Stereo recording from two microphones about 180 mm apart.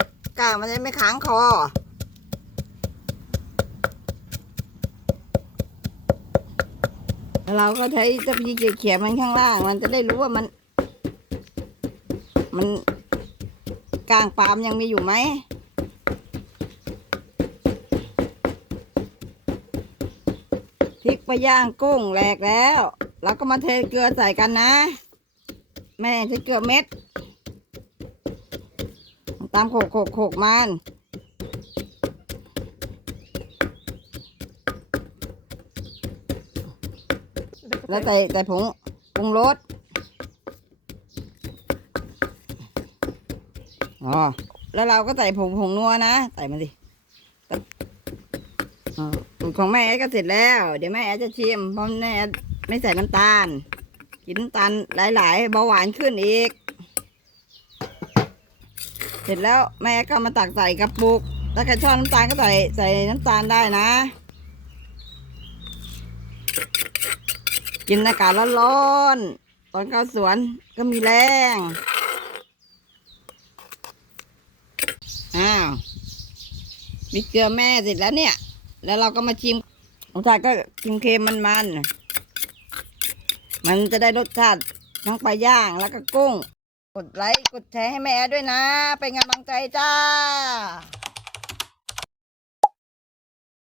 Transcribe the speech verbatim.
ก้างมันจะไม่ค้างคอเราก็ใช้ตะพีเขี่ยมันข้างล่างมันจะได้รู้ว่ามันมันก้างปาล์มยังมีอยู่ไหมพริกไปย่างกุ้งแหลกแล้วเราก็มาเทเกลือใส่กันนะแม่ใช้เกลือเม็ดตามโขกโขกโขกมันแล้วใส่ใส่ผงปรุงรสอ๋อแล้วเราก็ใส่ผงผงนัวนะใส่มาสิของแม่แอดก็เสร็จแล้วเดี๋ยวแม่แอดจะชิมเพราะแม่แอดไม่ใส่น้ำตาลกินน้ำตาลหลายๆเบาหวานขึ้นอีกเสร็จแล้วแม่ก็มาตักใส่กระปุกถ้าใครชอบน้ำตาลก็ใส่ใส่น้ำตาลได้นะกินอากาศร้อนๆตอนเข้าสวนก็มีแรงอ้าวมีเกลือแม่เสร็จแล้วเนี่ยแล้วเราก็มาชิมรสชาติก็เค็มๆมันมันมันจะได้รสชาติทั้งปลาย่างแล้วก็กุ้งกดไลค์กดแชร์ให้แม่ด้วยนะเป็นกำลังใจจ้า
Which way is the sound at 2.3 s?
15° left (ahead or behind).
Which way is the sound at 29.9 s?
25° right (ahead or behind).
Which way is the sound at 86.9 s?
5° left (ahead or behind).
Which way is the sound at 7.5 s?
40° right (ahead or behind).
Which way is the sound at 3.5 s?
20° left (ahead or behind).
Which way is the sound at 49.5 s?
30° right (ahead or behind).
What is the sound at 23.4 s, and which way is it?
Speech, 30° right (ahead or behind).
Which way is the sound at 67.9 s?
40° right (ahead or behind).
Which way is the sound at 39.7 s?
30° left (ahead or behind).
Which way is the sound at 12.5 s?
25° right (ahead or behind).